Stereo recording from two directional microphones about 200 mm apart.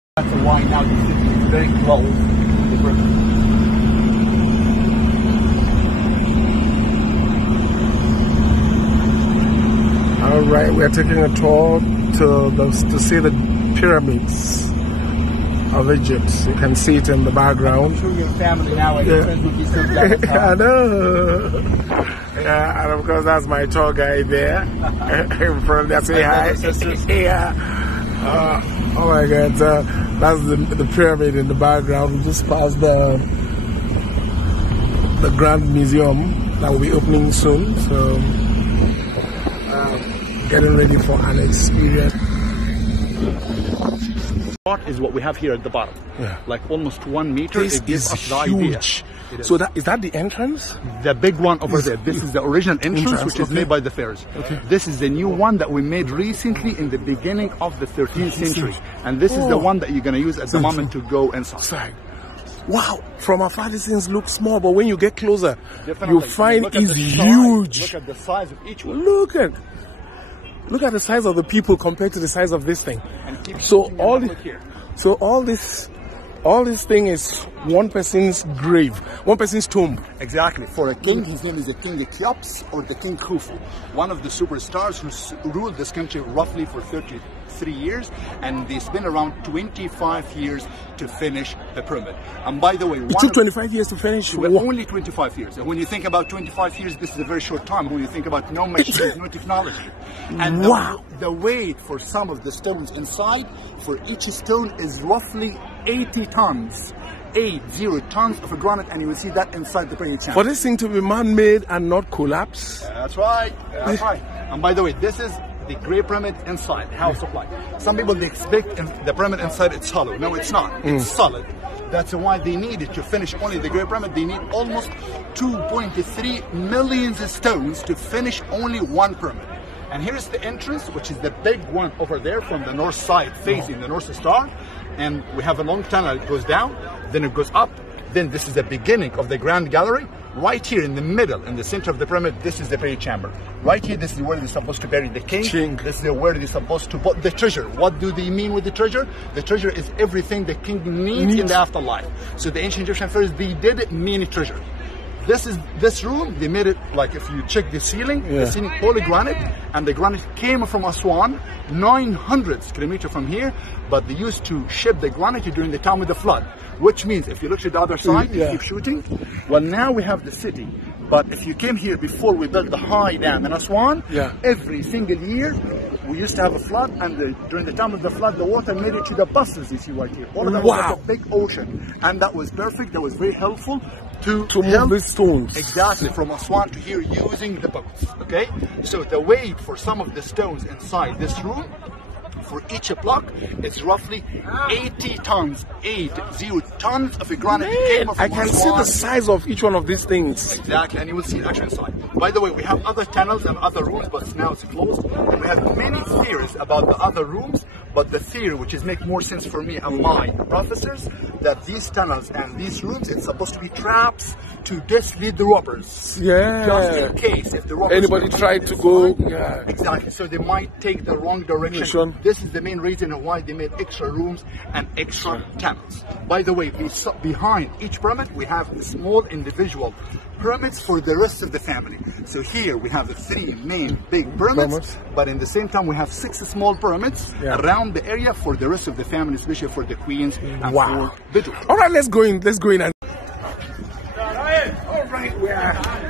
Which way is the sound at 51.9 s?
10° right (ahead or behind).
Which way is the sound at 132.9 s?
5° left (ahead or behind).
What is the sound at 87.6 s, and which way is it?
Speech, centre (ahead or behind).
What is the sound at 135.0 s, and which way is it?
Speech, centre (ahead or behind).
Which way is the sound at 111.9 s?
5° left (ahead or behind).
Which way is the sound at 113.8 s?
Centre (ahead or behind).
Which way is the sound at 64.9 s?
Centre (ahead or behind).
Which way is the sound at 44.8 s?
Centre (ahead or behind).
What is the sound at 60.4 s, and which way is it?
Speech, 15° left (ahead or behind).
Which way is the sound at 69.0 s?
15° left (ahead or behind).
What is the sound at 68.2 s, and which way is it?
Speech, centre (ahead or behind).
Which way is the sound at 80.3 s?
10° right (ahead or behind).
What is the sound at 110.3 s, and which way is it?
Speech, centre (ahead or behind).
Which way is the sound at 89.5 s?
Centre (ahead or behind).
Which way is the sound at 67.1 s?
10° left (ahead or behind).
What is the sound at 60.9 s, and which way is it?
Speech, centre (ahead or behind).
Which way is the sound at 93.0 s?
15° left (ahead or behind).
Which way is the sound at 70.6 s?
10° left (ahead or behind).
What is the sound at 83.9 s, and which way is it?
Speech, centre (ahead or behind).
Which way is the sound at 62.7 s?
15° left (ahead or behind).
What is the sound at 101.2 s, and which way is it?
Speech, 10° right (ahead or behind).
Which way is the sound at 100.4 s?
10° left (ahead or behind).